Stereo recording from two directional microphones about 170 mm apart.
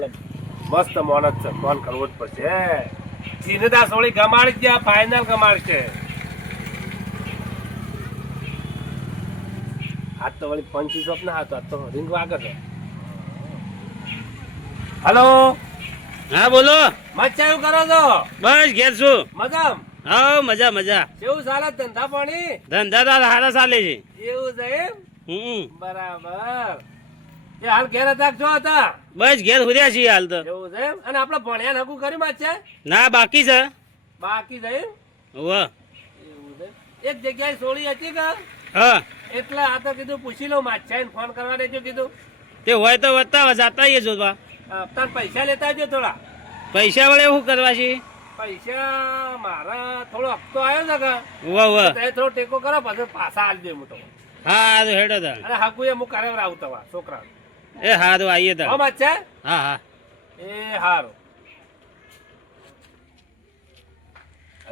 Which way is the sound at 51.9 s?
20° right (ahead or behind).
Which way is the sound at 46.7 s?
35° right (ahead or behind).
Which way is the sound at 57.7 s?
35° right (ahead or behind).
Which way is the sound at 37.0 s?
30° right (ahead or behind).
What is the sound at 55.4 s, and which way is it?
Speech, 20° right (ahead or behind).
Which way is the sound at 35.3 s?
35° right (ahead or behind).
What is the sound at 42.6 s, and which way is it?
Speech, 40° right (ahead or behind).